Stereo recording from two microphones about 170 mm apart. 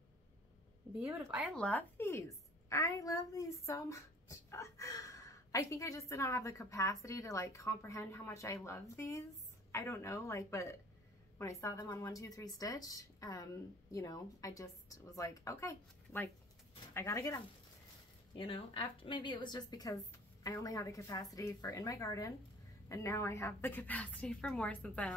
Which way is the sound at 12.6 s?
20° left (ahead or behind).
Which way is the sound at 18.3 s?
30° left (ahead or behind).